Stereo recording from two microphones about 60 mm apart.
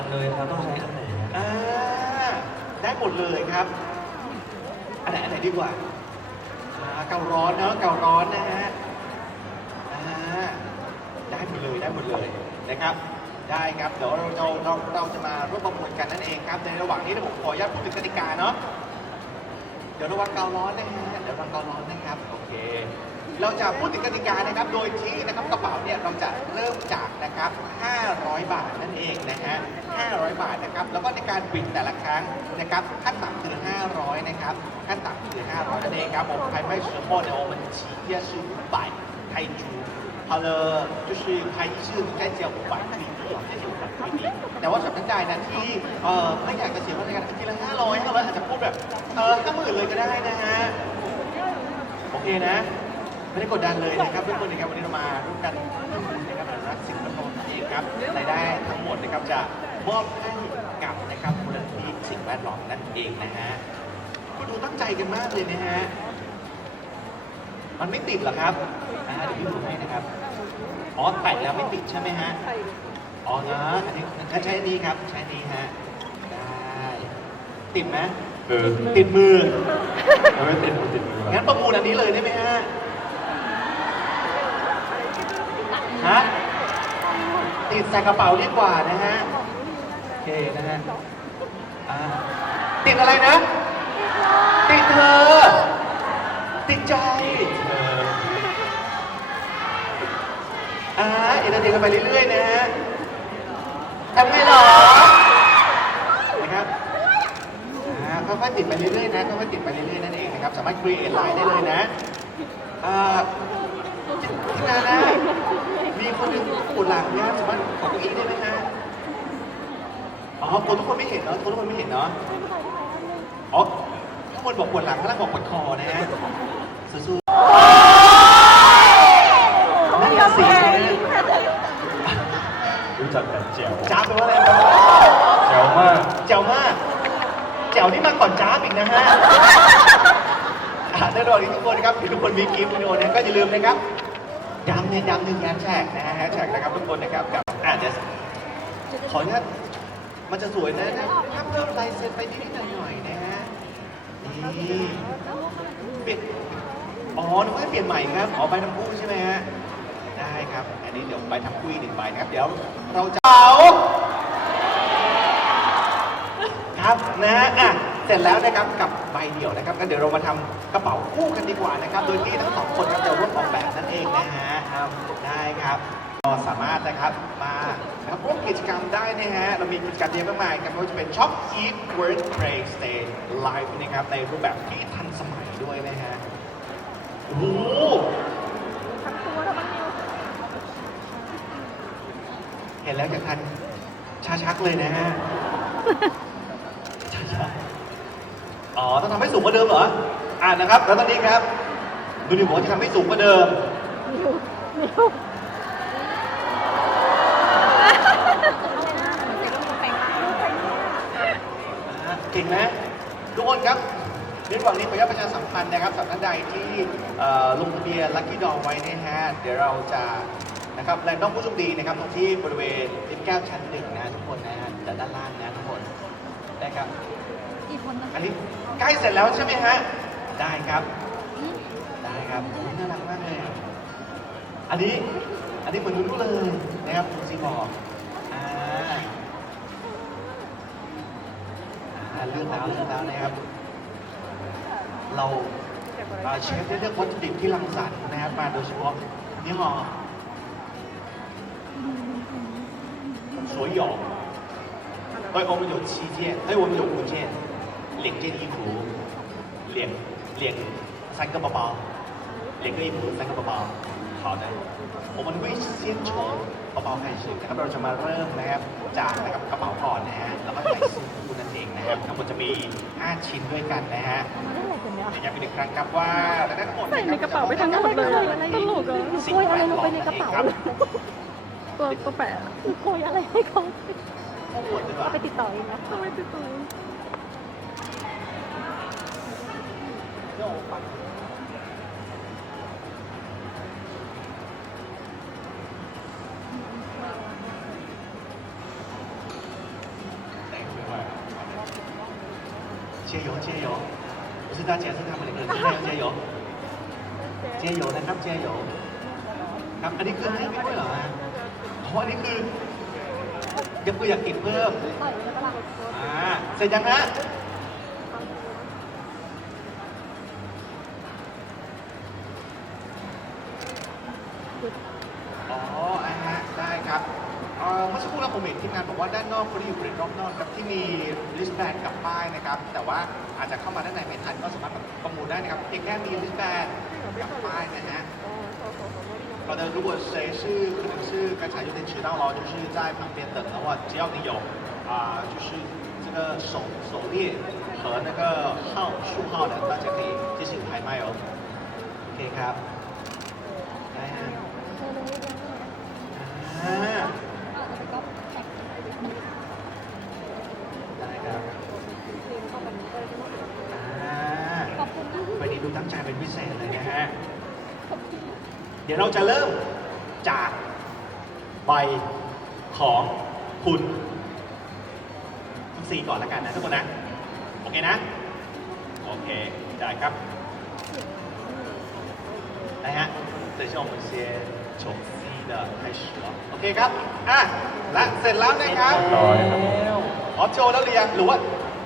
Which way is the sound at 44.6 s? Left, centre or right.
Right.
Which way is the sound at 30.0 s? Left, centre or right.
Right.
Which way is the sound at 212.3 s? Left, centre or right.
Right.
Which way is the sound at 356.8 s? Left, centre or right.
Right.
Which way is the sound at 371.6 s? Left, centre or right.
Right.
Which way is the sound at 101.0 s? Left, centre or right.
Right.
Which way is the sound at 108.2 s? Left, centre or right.
Right.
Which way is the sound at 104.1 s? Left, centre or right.
Right.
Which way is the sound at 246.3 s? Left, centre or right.
Right.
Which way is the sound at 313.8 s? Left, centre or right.
Right.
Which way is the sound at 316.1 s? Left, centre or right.
Right.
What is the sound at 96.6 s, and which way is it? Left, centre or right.
Music, right.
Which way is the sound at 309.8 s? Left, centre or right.
Right.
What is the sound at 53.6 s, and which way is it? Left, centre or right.
Speech, right.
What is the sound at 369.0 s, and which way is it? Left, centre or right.
A man's voice, right.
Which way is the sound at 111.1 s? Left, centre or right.
Right.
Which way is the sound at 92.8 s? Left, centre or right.
Right.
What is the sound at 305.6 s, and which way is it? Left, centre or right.
Speech, right.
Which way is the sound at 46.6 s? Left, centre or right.
Right.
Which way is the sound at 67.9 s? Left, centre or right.
Right.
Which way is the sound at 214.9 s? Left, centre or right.
Right.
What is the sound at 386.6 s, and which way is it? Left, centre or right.
A man's voice, right.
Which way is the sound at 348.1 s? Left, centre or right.
Right.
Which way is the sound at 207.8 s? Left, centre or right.
Centre.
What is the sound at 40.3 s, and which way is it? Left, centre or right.
Speech, right.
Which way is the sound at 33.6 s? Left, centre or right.
Right.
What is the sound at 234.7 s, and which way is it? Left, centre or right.
A man's voice, right.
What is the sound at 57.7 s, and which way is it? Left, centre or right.
Speech, left.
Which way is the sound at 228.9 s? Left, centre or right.
Right.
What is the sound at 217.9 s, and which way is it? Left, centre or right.
A man's voice, right.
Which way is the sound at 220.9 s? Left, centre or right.
Right.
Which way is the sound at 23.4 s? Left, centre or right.
Right.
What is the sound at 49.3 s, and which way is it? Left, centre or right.
Speech, right.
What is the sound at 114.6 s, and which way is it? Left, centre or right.
A man's voice, right.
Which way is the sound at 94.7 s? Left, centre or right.
Right.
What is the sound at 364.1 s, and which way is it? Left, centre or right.
Livestock, right.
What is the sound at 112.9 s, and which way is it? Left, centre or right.
A man's voice, right.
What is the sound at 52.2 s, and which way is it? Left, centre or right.
Speech, right.